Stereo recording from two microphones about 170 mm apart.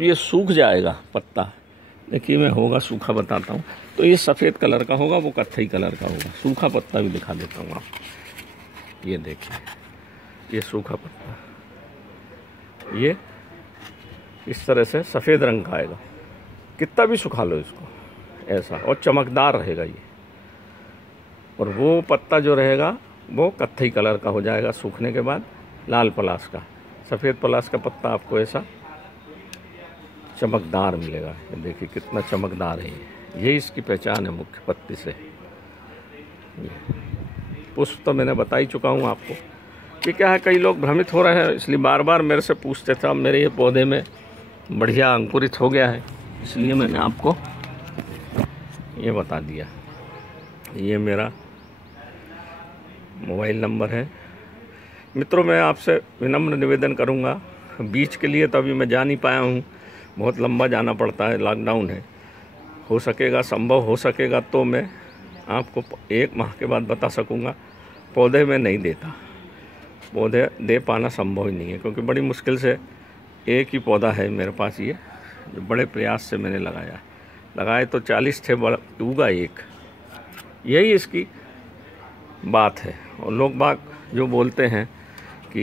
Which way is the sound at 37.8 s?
15° left (ahead or behind).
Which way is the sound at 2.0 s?
50° right (ahead or behind).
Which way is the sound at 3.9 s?
55° right (ahead or behind).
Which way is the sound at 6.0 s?
70° right (ahead or behind).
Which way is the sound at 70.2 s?
5° left (ahead or behind).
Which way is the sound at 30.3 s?
15° left (ahead or behind).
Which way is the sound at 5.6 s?
90° right.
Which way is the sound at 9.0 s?
Centre (ahead or behind).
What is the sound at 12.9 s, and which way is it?
Speech, 10° left (ahead or behind).